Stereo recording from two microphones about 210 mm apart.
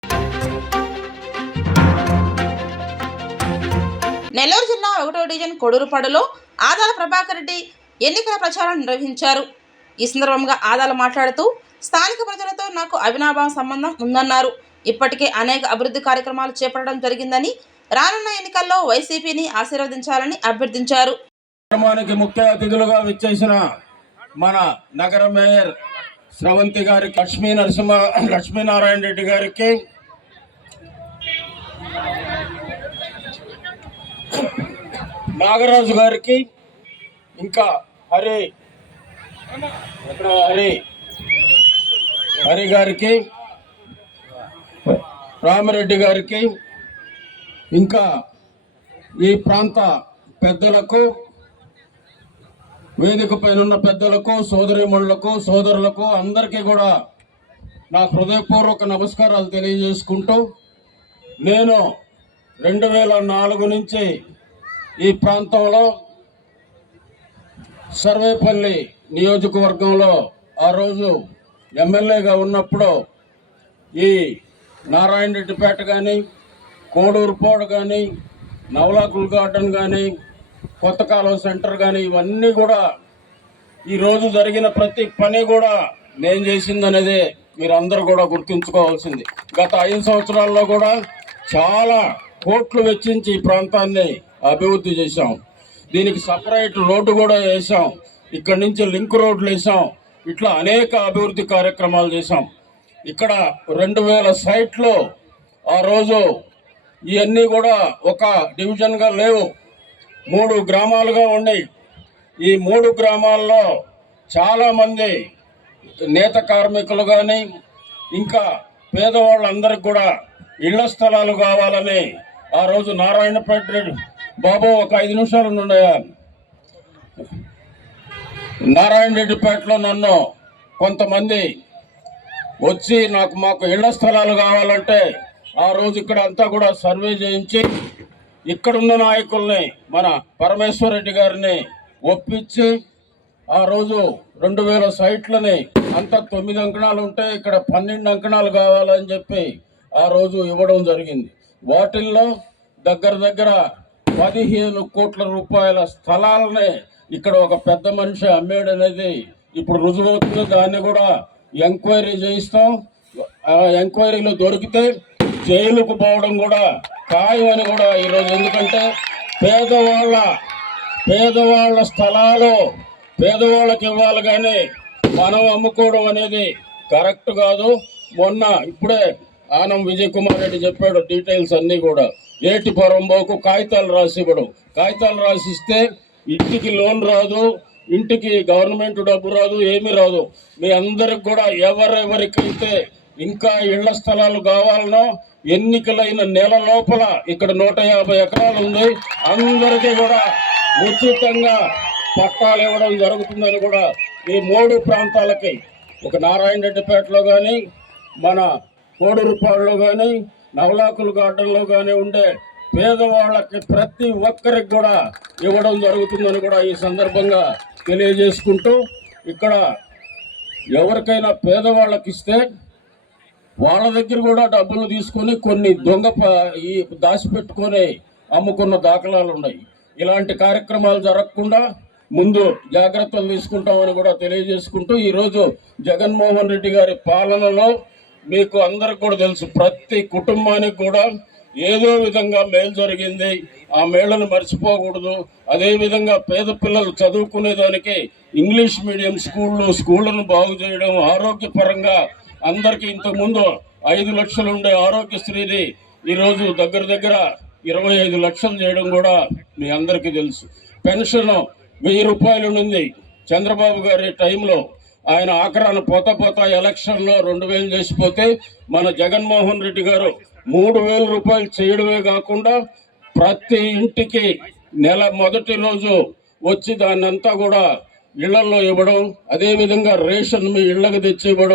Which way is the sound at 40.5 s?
65° left (ahead or behind).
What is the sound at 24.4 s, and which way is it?
A man's voice, 75° left (ahead or behind).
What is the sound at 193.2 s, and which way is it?
A man's voice, 60° left (ahead or behind).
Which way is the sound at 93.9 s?
60° left (ahead or behind).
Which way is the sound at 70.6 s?
60° left (ahead or behind).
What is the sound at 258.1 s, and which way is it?
A man's voice, 60° left (ahead or behind).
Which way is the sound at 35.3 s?
60° left (ahead or behind).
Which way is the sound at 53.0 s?
60° left (ahead or behind).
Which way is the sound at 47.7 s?
60° left (ahead or behind).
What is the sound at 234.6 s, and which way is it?
A man's voice, 60° left (ahead or behind).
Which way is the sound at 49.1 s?
60° left (ahead or behind).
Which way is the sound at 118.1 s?
60° left (ahead or behind).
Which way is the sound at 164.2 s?
60° left (ahead or behind).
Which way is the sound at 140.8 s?
60° left (ahead or behind).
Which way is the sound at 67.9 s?
60° left (ahead or behind).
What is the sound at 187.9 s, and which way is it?
A man's voice, 60° left (ahead or behind).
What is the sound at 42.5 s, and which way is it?
A man's voice, 60° left (ahead or behind).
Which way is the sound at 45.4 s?
65° left (ahead or behind).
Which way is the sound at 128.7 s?
60° left (ahead or behind).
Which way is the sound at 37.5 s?
65° left (ahead or behind).